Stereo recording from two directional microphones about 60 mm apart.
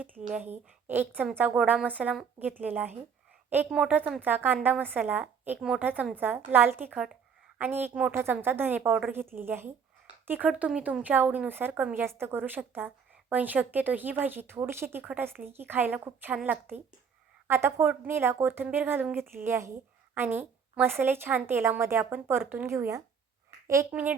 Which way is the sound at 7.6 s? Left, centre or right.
Right.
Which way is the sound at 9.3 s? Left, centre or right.
Right.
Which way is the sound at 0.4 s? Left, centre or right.
Right.